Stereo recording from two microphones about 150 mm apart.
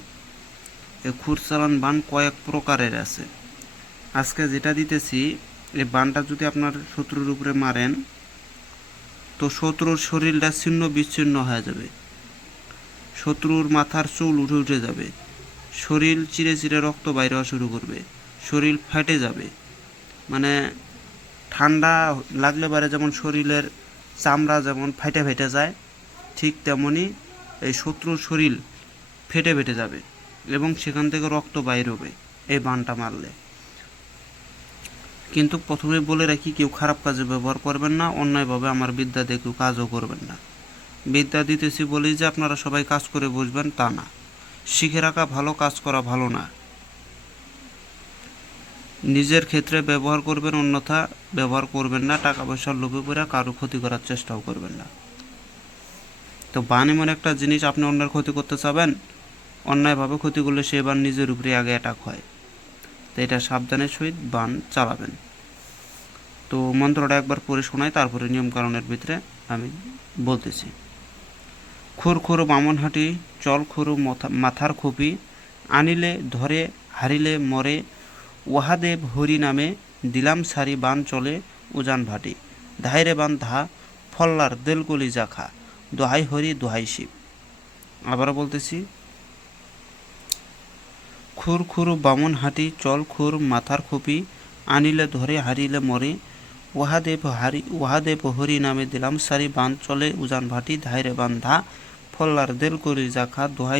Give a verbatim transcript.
এই খুর চালান বান কয়েক প্রকারের আছে। আজকে যেটা দিতেছি এই বানটা যদি আপনার শত্রুর উপরে মারেন তো শত্রুর শরীরটা ছিন্ন বিচ্ছিন্ন হয়ে যাবে, শত্রুর মাথার চুল উঠে উঠে যাবে, শরীর চিরে চিরে রক্ত বাইর হওয়া শুরু করবে, শরীর ফেটে যাবে। মানে ঠান্ডা লাগলে পারে যেমন শরীরের চামড়া যেমন ফেটে ফেটে যায়, ঠিক তেমনই এই শত্রুর শরীর ফেটে ফেটে যাবে এবং সেখান থেকে রক্ত বাইর হবে এই বানটা মারলে। কিন্তু প্রথমে বলে রাখি, কেউ খারাপ কাজে ব্যবহার করবেন না, অন্যায়ভাবে আমার বিদ্যা দিয়ে কেউ কাজও করবেন না। বিদ্যা দিতেছি বলেই যে আপনারা সবাই কাজ করে বুঝবেন তা না। শিখে রাখা ভালো, কাজ করা ভালো না। নিজের ক্ষেত্রে ব্যবহার করবেন, অন্যথা ব্যবহার করবেন না। টাকা পয়সার লোভে পড়ে কারো ক্ষতি করার চেষ্টাও করবেন না। তো বান এমন একটা জিনিস, আপনি অন্যের ক্ষতি করতে চাবেন, অন্যায়ভাবে ক্ষতি করলে সে বান নিজের উপরে আগে অ্যাটাক হয়। তো এটা সাবধানের সহিত বান চালাবেন। তো মন্ত্রটা একবার পড়ে শোনাই, তারপরে নিয়মকানুনের ভিতরে আমি বলতেছি। খুর খুরু বামনহাটি, চল খুরু মাথার খুপি, আনিলে ধরে হারিলে মরে, ওহাদেব হরি নামে দিলাম সারি বান চলে উজান ভাটি, ধাইরে বান ধা ফল্লার দেলকলি জাখা, দোহাই হরি দোহাই শিব। আবারও বলতেছি, খুর খুরু বামন হাঁটি, চল খুর মাথার খুপি, আনিলে ধরে হারিলে মরে, ওহাদেব হারি ওহাদেব হরি নামে দিলাম সারি বান চলে উজান ভাটি, ধাইরে বান ধা ফল্লার দেলকলি জাখা, দোহাই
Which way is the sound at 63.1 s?
10° right (ahead or behind).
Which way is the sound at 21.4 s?
15° right (ahead or behind).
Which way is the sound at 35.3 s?
5° right (ahead or behind).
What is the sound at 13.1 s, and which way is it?
Speech, centre (ahead or behind).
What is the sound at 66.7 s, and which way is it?
Speech, 10° right (ahead or behind).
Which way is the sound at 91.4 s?
Centre (ahead or behind).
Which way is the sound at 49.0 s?
Centre (ahead or behind).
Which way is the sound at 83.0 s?
Centre (ahead or behind).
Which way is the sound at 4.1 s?
15° right (ahead or behind).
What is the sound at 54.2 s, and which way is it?
Speech, 10° left (ahead or behind).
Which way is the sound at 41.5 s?
5° right (ahead or behind).